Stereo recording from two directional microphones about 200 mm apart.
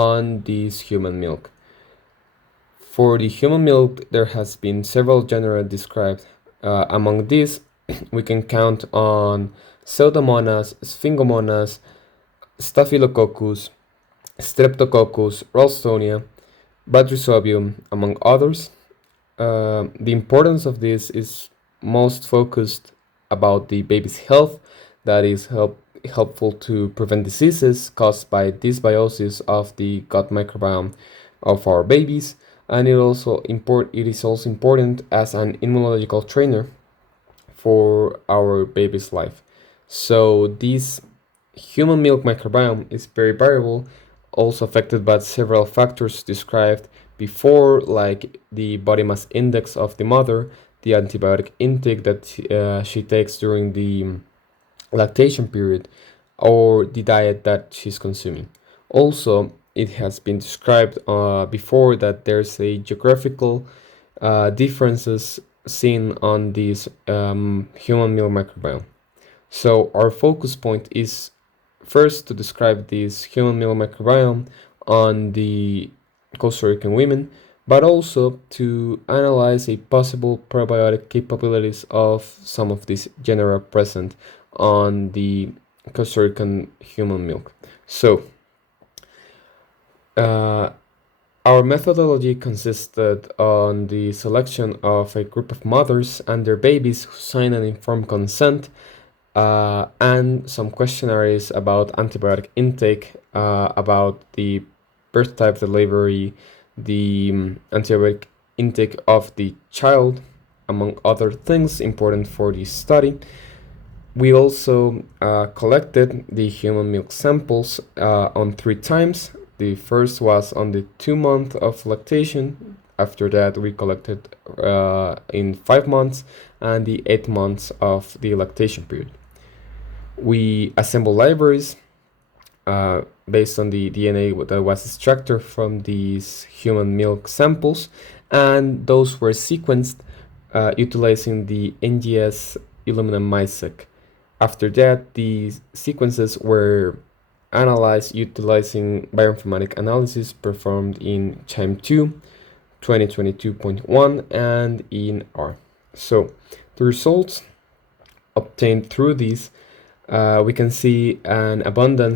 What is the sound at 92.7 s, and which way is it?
Speech, 35° left (ahead or behind).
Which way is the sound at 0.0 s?
25° left (ahead or behind).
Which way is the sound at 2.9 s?
30° left (ahead or behind).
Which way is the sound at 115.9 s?
40° left (ahead or behind).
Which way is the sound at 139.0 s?
25° left (ahead or behind).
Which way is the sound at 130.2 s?
40° left (ahead or behind).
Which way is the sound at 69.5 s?
35° left (ahead or behind).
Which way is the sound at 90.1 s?
35° left (ahead or behind).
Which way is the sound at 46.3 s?
35° left (ahead or behind).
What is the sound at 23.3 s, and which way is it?
Speech, 30° left (ahead or behind).